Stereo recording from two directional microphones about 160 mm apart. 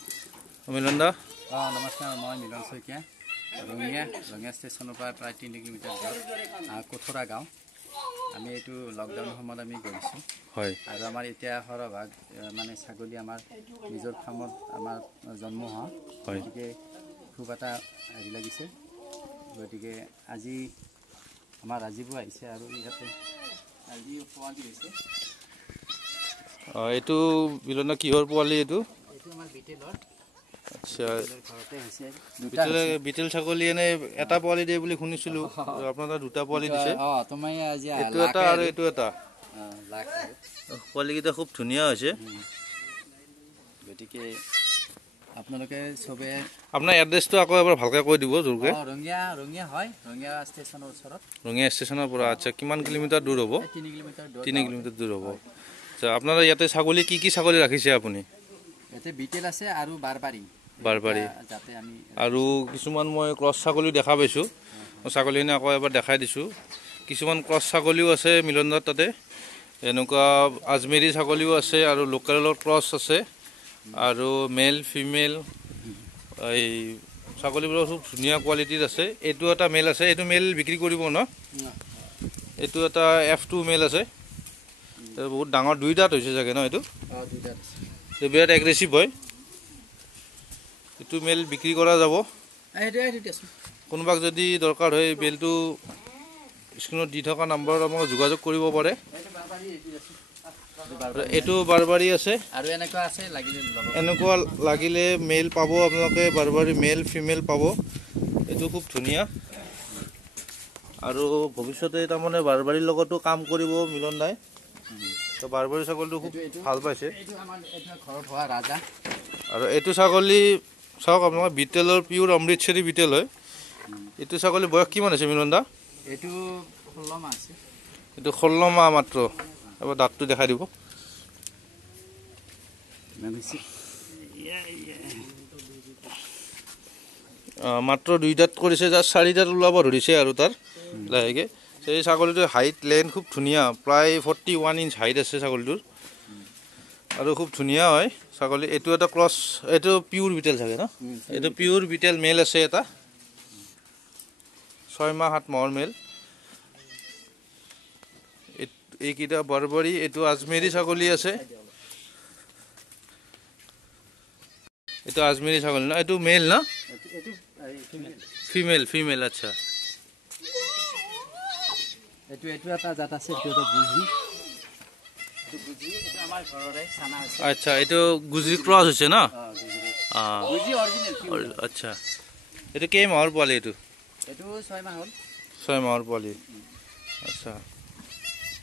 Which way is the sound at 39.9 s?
30° right (ahead or behind).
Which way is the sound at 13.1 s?
15° right (ahead or behind).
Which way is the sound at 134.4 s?
50° right (ahead or behind).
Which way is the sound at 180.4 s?
40° left (ahead or behind).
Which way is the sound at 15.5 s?
25° right (ahead or behind).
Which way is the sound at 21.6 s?
15° right (ahead or behind).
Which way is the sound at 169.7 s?
90° right.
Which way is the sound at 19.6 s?
15° right (ahead or behind).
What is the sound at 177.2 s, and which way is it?
Speech, 5° left (ahead or behind).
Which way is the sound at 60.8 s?
5° right (ahead or behind).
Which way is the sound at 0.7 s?
Centre (ahead or behind).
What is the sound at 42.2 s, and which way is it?
Goat, 30° right (ahead or behind).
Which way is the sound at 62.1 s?
10° left (ahead or behind).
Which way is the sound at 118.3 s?
30° right (ahead or behind).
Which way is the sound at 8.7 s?
5° right (ahead or behind).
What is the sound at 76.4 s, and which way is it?
Speech, 5° left (ahead or behind).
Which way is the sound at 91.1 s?
5° left (ahead or behind).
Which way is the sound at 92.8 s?
90° right.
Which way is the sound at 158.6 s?
Centre (ahead or behind).